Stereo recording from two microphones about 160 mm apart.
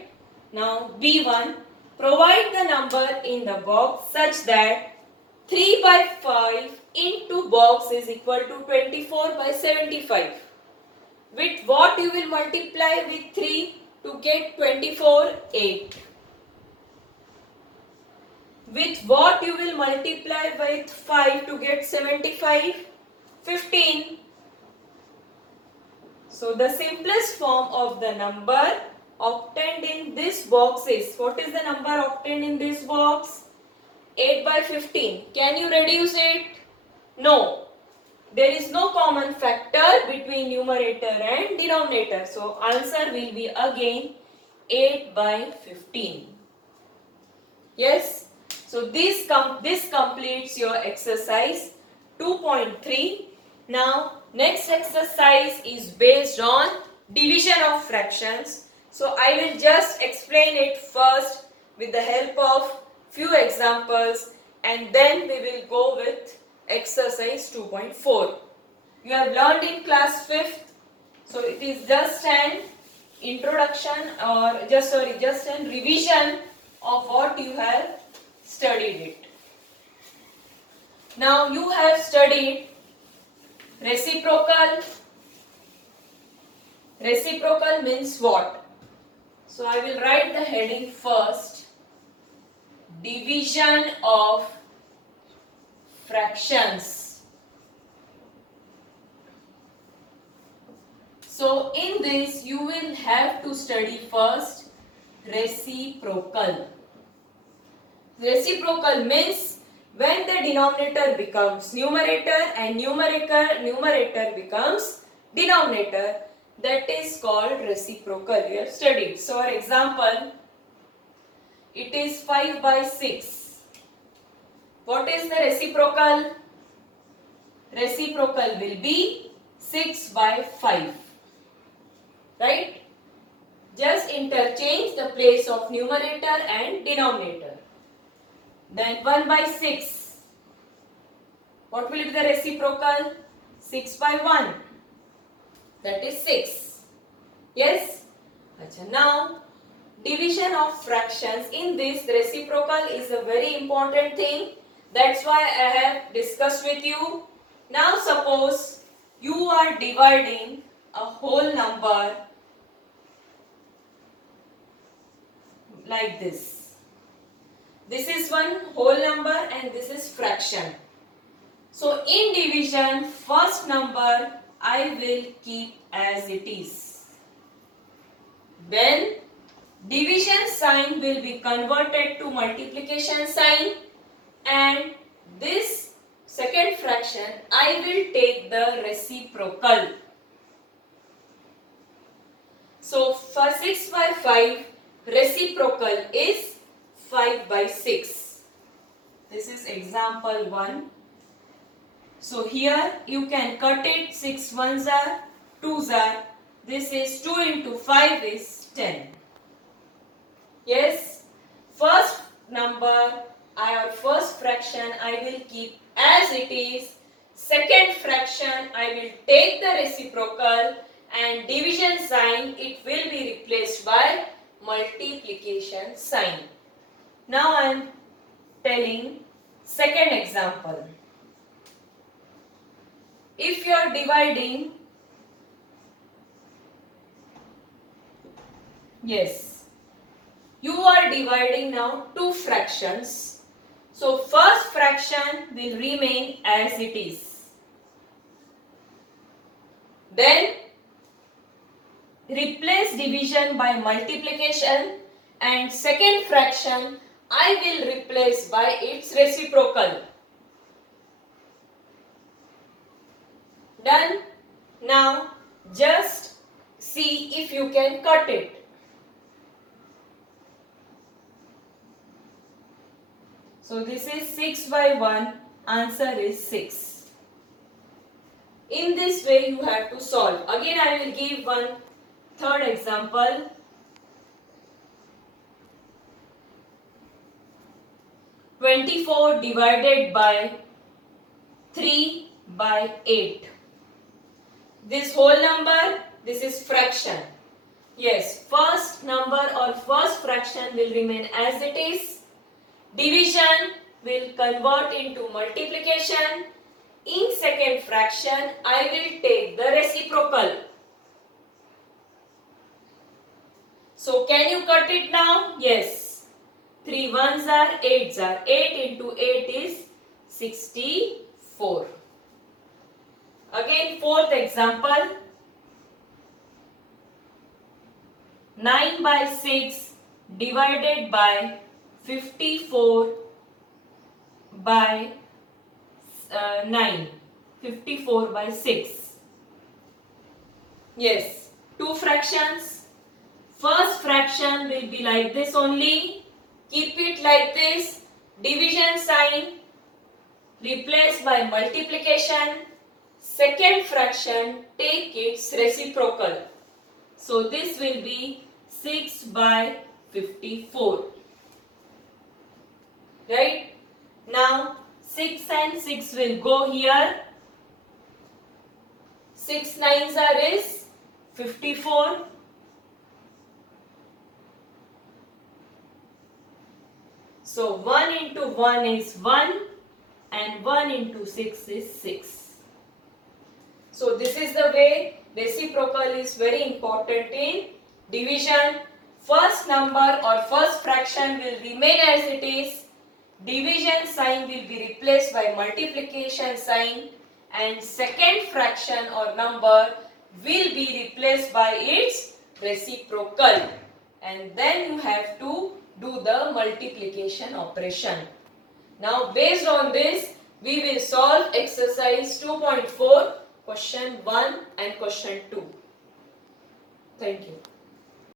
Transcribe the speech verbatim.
Now B one, provide the number in the box such that three by five into box is equal to twenty-four by seventy-five. With what you will multiply with three to get twenty-four? eight. With what you will multiply with five to get seventy-five? fifteen. So the simplest form of the number obtained in this box is, what is the number obtained in this box? eight by fifteen. Can you reduce it? No. There is no common factor between numerator and denominator. So answer will be again eight by fifteen. Yes. So this, com this completes your exercise two point three. Now next exercise is based on division of fractions. So I will just explain it first with the help of few examples and then we will go with exercise two point four. You have learned in class fifth. So it is just an introduction or just sorry just an revision of what you have studied it. Now you have studied reciprocal. Reciprocal means what? So I will write the heading first. Division of fractions. So in this you will have to study first reciprocal. Reciprocal means when the denominator becomes numerator and numerator numerator becomes denominator, that is called reciprocal. You have studied. So for example, it is five by six. What is the reciprocal? Reciprocal will be six by five. Right? Just interchange the place of numerator and denominator. Then one by six. What will be the reciprocal? six by one. That is six. Yes? Achha, now division of fractions. In this, reciprocal is a very important thing. That's why I have discussed with you. Now suppose you are dividing a whole number like this. This is one whole number and this is fraction. So in division, first number I will keep as it is. Then division sign will be converted to multiplication sign and this second fraction I will take the reciprocal. So for six by five, reciprocal is five by six. This is example one. So here you can cut it. six ones are, twos are. This is two into five is ten. Yes, first number, our first fraction I will keep as it is. Second fraction I will take the reciprocal and division sign it will be replaced by multiplication sign. Now I am telling second example. If you are dividing, yes, you are dividing now two fractions. So first fraction will remain as it is. Then replace division by multiplication, and second fraction I will replace by its reciprocal. Done. Now just see if you can cut it. So this is six by one, answer is six. In this way you have to solve. Again I will give one third example. twenty-four divided by three by eight. This whole number, this is fraction. Yes, first number or first fraction will remain as it is. Division will convert into multiplication. In second fraction, I will take the reciprocal. So can you cut it now? Yes. three ones are eights are. eight into eight is sixty-four. Again fourth example. nine by six divided by fifty-four by uh, nine. fifty-four by six. Yes, two fractions. First fraction will be like this only. Keep it like this. Division sign replaced by multiplication. Second fraction, take its reciprocal. So this will be six by fifty-four. Right? Now six and six will go here. six nines are is fifty-four. So one into one is one and one into six is six. So this is the way reciprocal is very important in division. First number or first fraction will remain as it is. Division sign will be replaced by multiplication sign, and second fraction or number will be replaced by its reciprocal. And then you have to do the multiplication operation. Now based on this, we will solve exercise two point four, question one and question two. Thank you.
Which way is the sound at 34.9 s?
30° left (ahead or behind).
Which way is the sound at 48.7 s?
15° left (ahead or behind).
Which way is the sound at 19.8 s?
30° left (ahead or behind).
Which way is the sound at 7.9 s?
15° left (ahead or behind).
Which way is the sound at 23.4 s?
15° left (ahead or behind).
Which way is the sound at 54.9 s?
40° right (ahead or behind).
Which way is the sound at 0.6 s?
40° left (ahead or behind).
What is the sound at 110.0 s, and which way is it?
A woman's voice, 15° left (ahead or behind).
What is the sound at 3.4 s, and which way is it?
Speech, 15° left (ahead or behind).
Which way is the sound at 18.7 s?
20° left (ahead or behind).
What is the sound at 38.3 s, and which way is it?
A woman's voice, 10° left (ahead or behind).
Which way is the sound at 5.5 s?
30° left (ahead or behind).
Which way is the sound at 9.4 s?
25° left (ahead or behind).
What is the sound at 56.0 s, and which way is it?
Speech, 10° right (ahead or behind).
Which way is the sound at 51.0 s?
15° left (ahead or behind).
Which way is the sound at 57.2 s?
10° left (ahead or behind).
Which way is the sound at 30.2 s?
20° left (ahead or behind).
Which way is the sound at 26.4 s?
15° left (ahead or behind).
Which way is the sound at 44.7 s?
Centre (ahead or behind).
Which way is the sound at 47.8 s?
25° left (ahead or behind).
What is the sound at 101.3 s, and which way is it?
A woman's voice, 25° left (ahead or behind).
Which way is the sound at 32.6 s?
10° left (ahead or behind).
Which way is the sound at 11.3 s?
20° left (ahead or behind).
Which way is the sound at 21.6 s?
20° left (ahead or behind).